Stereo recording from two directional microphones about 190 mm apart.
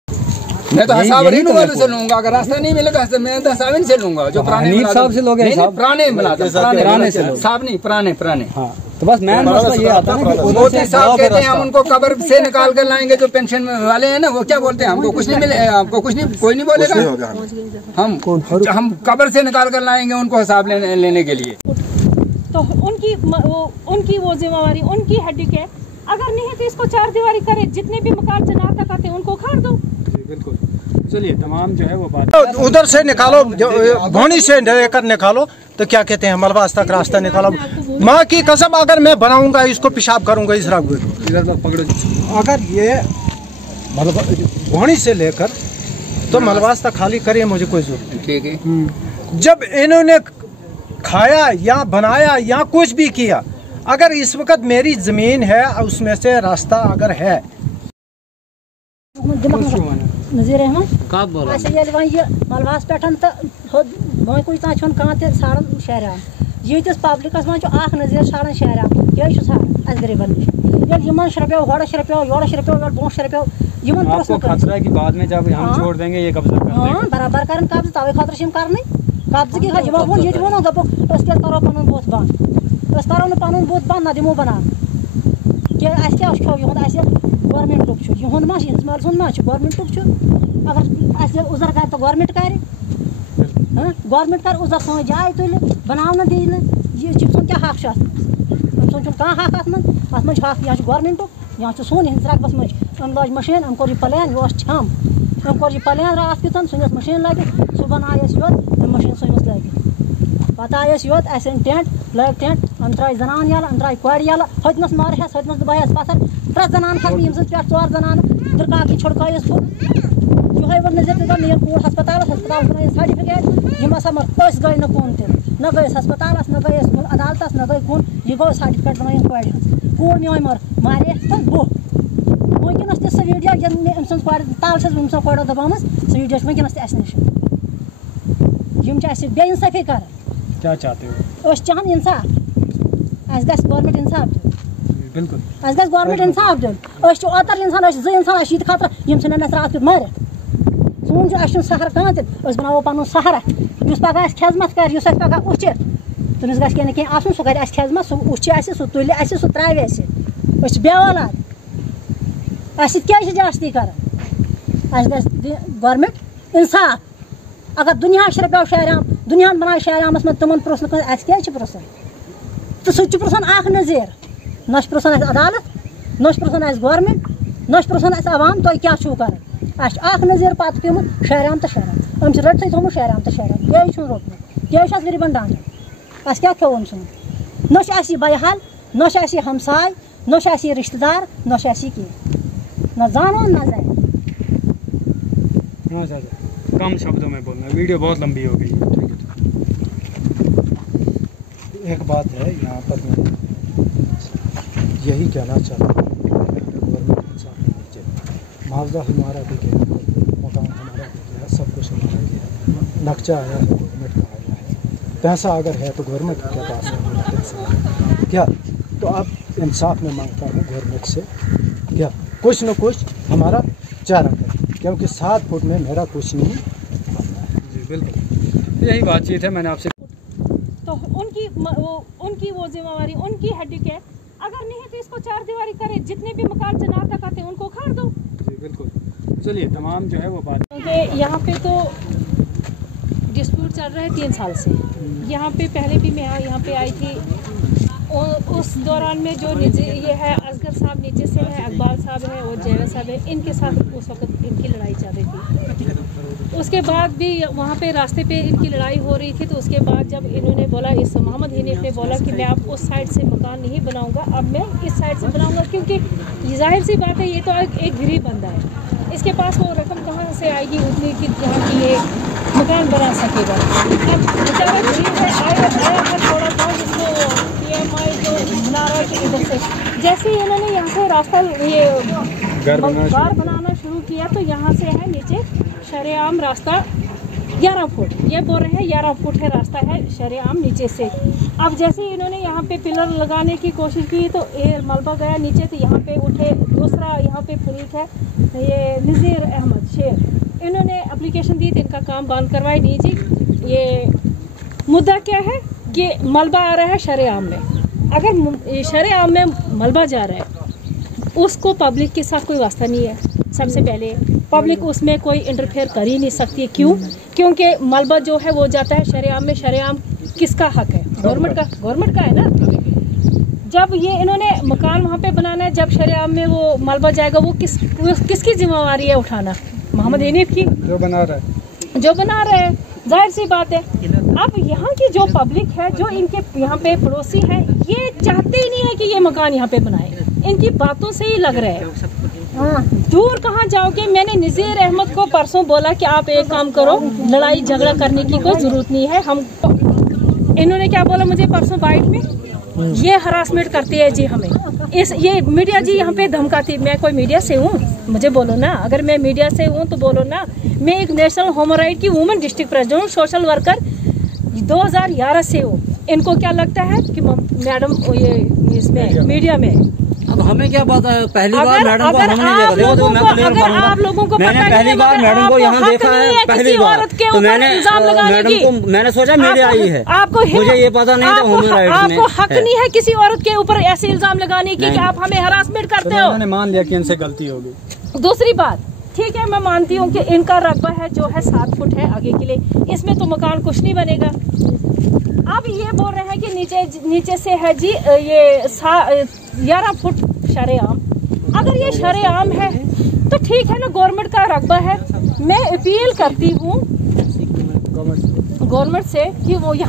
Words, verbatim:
मैं तो हिसाब रिन्यूअल से लूंगा, अगर रास्ता नहीं मिलेगा तो मैं तो हिसाब ही से लूंगा। जो पुराने हिसाब से लोगे, पुराने पुराने साहब नहीं पुराने पुराने। हाँ तो बस मैन मसला ये आता है कि मोदी साहब कहते हैं हम उनको कब्र से निकाल कर लाएंगे, जो पेंशन वाले हैं ना वो क्या बोलते हैं, हमको कुछ नहीं मिले, हमको कुछ नहीं, कोई नहीं बोलेगा, हम हम कब्र से निकाल कर लाएंगे उनको हिसाब लेने लेने के लिए। तो उनकी वो उनकी वो जिम्मेवारी उनकी हड्डी है, अगर नहीं तो इसको चार दीवारी करे, जितने भी मकान जनाब तक आते हैं उनको उखाड़ दो। बिल्कुल, चलिए तमाम जो है वो बात उधर से निकालो, भोनी से लेकर निकालो, तो क्या कहते हैं मलबास तक रास्ता निकालो। माँ की कसम अगर मैं बनाऊंगा इसको पेशाब करूंगा इस राग पकड़ो। अगर ये भोनी से लेकर तो मलबास तक खाली करिए, मुझे कोई जरूरत नहीं। ठीक है, जब इन्होंने खाया या बनाया या कुछ भी किया, अगर इस वक्त मेरी जमीन है उसमें से रास्ता अगर है नज़ीर अहमद कब बोला ये मलबास पे तो कुछ तान कह सारन शहर ये पब्लिकस मज नज़ीर सारन शहर यह सारन गरीबन नश रपो हड़स रपो योड़स रपो बोश रपो खतरा कि बाद में जब हम छोड़ देंगे ये कब्जा हाँ बराबर कर कब्जा तवे खतर कर कब्जा की वो ये वो दपो करो पन बोत बंद करो पन बोत बंद ना दिमो बना क्या क्या गवर्नमेंट युन मा सुन मा गवर्नमेंट अगर उजर कर तो गवर्नमेंट कर गवर्नमेंट कर उजर सन जाय तुल बनाव दी यह क्या हक तुम कह हक अत मन अत मन हक या गवर्नमेंट या सोन हंस रकबस मज अम लज मशीन अम कोर प्लान यह छम अम कोर प्लान रात कितन सनिस मशीन लगे सुबह आय योत मशीन सनिस लगे पता आय योत टेंट लग टेंट अम त्रा जनान यल अम त्रा कोर यल हतनस मार हस हतनस बहस पसर त्रे जनान खत्म यम पे चोर जनान दरकाकी छुड़कायस फुल यो वो नजर तक नील कोट हस्पताल हस्पताल बनाए सर्टिफिकेट यम हसा मर अस गई न कौन ते न गई हस्पताल न गई अदालत न गई कौन यह गो सर्टिफिकेट बनाए कोड़ कोड़ मे मर मारे तन बो वनकस ते सह वीडियो ये अम सज कोड़ ताल अम कोड़ो दपाम सह वीडियो वनकस ते निश यम बे इंसाफी कर क्या चाहते हो चाहन इंसाफ अस गस गवर्नमेंट इंसाफ बिल्कुल अस गस गवर्नमेंट इंसाफ दिन ओतर इंसान जो इंसान ये खतरा यम नस रात पे मर सोन अस सहर कह बनावो पन सहर इस पगह खेजमत कर पगह उच तमिस गस कह कह आसन सह कर खेजमत सह उच सह तुल सह त्रा बे औलाद अस क्या जास्ती कर गस गवर्नमेंट इंसाफ अगर दुनिया रपो शहराम दुनिया बना शहरामस में तुम प्रोसन क्या प्रोसन तो सह प्रोसन नज़ीर नश प्रोसन अदालत नश प्रोसन गवर्नमेंट नश प्रोसन अवाम तुम क्या कर अस नज़ीर पत पे शहराम तो शहराम अम रट थोमुत शहराम तो शहराम ये रोटमुत ये गरीबन डांडन अस क्या खो अम नश बहल नश हमसाय नश रिश्तेदार नश कह न जानो न जाए। कम शब्दों में बोलना, वीडियो बहुत लंबी हो गई। एक बात है यहाँ पर मैं यही कहना चाहता हूँ, गवर्नमेंट इंसान मुआवजा हमारा भी मकान हमारा सब कुछ हमारा गया, नक्शा आया तो गवर्नमेंट का आया है, पैसा अगर है तो गवर्नमेंट के पास है क्या। तो अब इंसाफ में मांगता हूँ गवर्नमेंट से क्या कुछ न कुछ हमारा चारा करें, क्योंकि सात फुट में मेरा कुछ नहीं आता है। जी बिल्कुल, यही बातचीत है मैंने आपसे। तो उनकी वो उनकी वो जिम्मेवारी उनकी हड्डी के, अगर नहीं तो इसको चार दीवारी करे, जितने भी मकान जनाता करते हैं उनको उखाड़ दो। जी बिल्कुल, चलिए तमाम जो है वो बात, क्योंकि यहाँ पे तो डिस्प्यूट चल रहा है तीन साल से। यहाँ पे पहले भी मैं यहाँ पे आई थी, उस दौरान में जो नीचे ये है असगर साहब नीचे से है, अकबाल साहब है और जयवेद साहब है, इनके साथ उस वक्त इनकी लड़ाई चल रही थी। उसके बाद भी वहाँ पे रास्ते पे इनकी लड़ाई हो रही थी। तो उसके बाद जब इन्होंने बोला, इस मोहम्मद हनीफ ने बोला कि मैं अब उस साइड से मकान नहीं बनाऊँगा, अब मैं इस साइड से बनाऊँगा, क्योंकि जाहिर सी बात है ये तो एक, एक गरीब बंदा है, इसके पास वो रकम कहाँ से आएगी उतनी कि जहाँ की ये मकान बना सकेगा। अब बेचारा गरीब है, आया आया है थोड़ा बहुत इसको पी एम आई तो बना रहा है कि इधर से, जैसे ही इन्होंने यहाँ से रास्ता ये घर बनाना शुरू किया तो यहाँ से है नीचे शरेआम रास्ता ग्यारह फुट, ये बोल रहे हैं ग्यारह फुट है रास्ता है शरेआम नीचे से। अब जैसे ही इन्होंने यहाँ पे पिलर लगाने की कोशिश की तो एयर मलबा गया नीचे, तो यहाँ पे उठे दूसरा यहाँ पे फरीक है ये नज़ीर अहमद शेर, इन्होंने एप्लीकेशन दी थी, इनका काम बंद करवाई नहीं जी। ये मुद्दा क्या है कि मलबा आ रहा है शरेआम में, अगर शरेआम में मलबा जा रहा है उसको पब्लिक के साथ कोई वास्ता नहीं है। सबसे पहले पब्लिक उसमें कोई इंटरफेयर कर ही नहीं सकती है, क्यों? क्योंकि मलबा जो है वो जाता है शरेआम में, शरेआम किसका हक है? गवर्नमेंट का, गवर्नमेंट का है ना। जब ये इन्होंने मकान वहाँ पे बनाना है, जब शरेआम में वो मलबा जाएगा वो किस वो किसकी जिम्मेवारी है उठाना? मोहम्मद हनीफ की, जो बना रहा है जो बना रहा है जाहिर सी बात है। अब यहाँ की जो पब्लिक है, जो इनके यहाँ पे पड़ोसी है, ये चाहते ही नहीं है कि ये मकान यहाँ पे बनाए, इनकी बातों से ही लग रहा है। हाँ, दूर कहाँ जाओगे। मैंने नज़ीर अहमद को परसों बोला कि आप एक काम करो, लड़ाई झगड़ा करने की कोई जरूरत नहीं है। हम इन्होंने क्या बोला मुझे परसों बाइट में, ये हरासमेंट करती है जी हमें, इस ये मीडिया जी यहाँ पे धमकाती। मैं कोई मीडिया से हूँ, मुझे बोलो ना, अगर मैं मीडिया से हूँ तो बोलो ना। मैं एक नेशनल ह्यूमन राइट की वुमेन डिस्ट्रिक्ट प्रेसिडेंट हूँ, सोशल वर्कर दो हज़ार ग्यारह से हूँ। इनको क्या लगता है कि मैडम ये इसमें मीडिया में, अब हमें क्या पता है? पहली बार मैडम को हमने देखा, देखो तो मैं क्लियर करूंगा, मैंने पहली बार मैडम को यहाँ देखा है, पहली बार तो मैंने मैडम को मैंने सोचा मेरे आई है, आपको मुझे ये पता नहीं था ह्यूमन राइट्स में। आपको हक नहीं है किसी औरत के ऊपर ऐसे इल्जाम लगाने की कि आप हमें हरासमेंट करते हो। मैंने मान लिया कि इनसे गलती होगी। दूसरी बात, ठीक है मैं मानती हूँ कि इनका रकबा है जो है सात फुट है आगे के लिए, इसमें तो मकान कुछ नहीं बनेगा। अब ये बोल रहे हैं कि नीचे नीचे से है जी ये ग्यारह फुट शरेआम। अगर ये शरेआम है तो ठीक है ना, गवर्नमेंट का रकबा है। मैं अपील करती हूँ गवर्नमेंट से कि वो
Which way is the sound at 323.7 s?
30° left (ahead or behind).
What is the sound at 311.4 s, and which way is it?
Speech, 35° left (ahead or behind).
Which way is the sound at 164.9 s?
25° left (ahead or behind).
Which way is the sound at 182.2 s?
25° left (ahead or behind).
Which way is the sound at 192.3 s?
50° left (ahead or behind).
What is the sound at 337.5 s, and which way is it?
Speech, 35° left (ahead or behind).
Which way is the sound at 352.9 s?
Centre (ahead or behind).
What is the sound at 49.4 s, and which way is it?
Speech, centre (ahead or behind).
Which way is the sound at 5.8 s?
5° left (ahead or behind).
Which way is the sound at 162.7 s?
30° left (ahead or behind).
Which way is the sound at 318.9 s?
35° left (ahead or behind).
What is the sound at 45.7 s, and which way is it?
Cricket, 50° left (ahead or behind).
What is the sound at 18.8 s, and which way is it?
Speech, 5° left (ahead or behind).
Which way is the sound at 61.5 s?
40° left (ahead or behind).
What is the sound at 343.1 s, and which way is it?
A child's voice, 30° left (ahead or behind).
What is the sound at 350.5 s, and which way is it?
Speech, centre (ahead or behind).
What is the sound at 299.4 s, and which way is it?
Speech, 35° left (ahead or behind).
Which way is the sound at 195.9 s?
55° left (ahead or behind).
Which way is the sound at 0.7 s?
Centre (ahead or behind).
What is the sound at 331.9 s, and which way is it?
Speech, 35° left (ahead or behind).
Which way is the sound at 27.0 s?
30° left (ahead or behind).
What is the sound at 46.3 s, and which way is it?
Speech, centre (ahead or behind).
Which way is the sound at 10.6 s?
Centre (ahead or behind).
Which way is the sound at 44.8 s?
Centre (ahead or behind).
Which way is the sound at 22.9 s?
30° left (ahead or behind).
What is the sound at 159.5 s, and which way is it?
Speech, 30° left (ahead or behind).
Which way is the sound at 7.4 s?
5° left (ahead or behind).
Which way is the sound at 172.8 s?
30° left (ahead or behind).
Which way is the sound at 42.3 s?
Centre (ahead or behind).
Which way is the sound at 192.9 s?
35° left (ahead or behind).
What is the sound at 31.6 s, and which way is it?
Speech, 60° left (ahead or behind).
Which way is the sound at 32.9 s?
Centre (ahead or behind).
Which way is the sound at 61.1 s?
60° left (ahead or behind).